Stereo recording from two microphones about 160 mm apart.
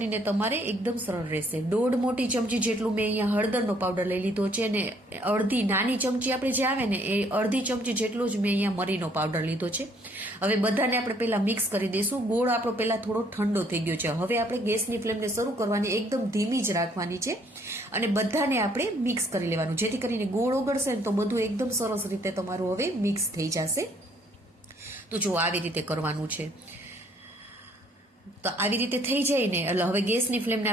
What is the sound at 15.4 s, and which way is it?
A woman's voice, 20° right (ahead or behind).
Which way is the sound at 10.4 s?
10° right (ahead or behind).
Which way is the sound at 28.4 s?
15° right (ahead or behind).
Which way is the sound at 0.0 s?
10° right (ahead or behind).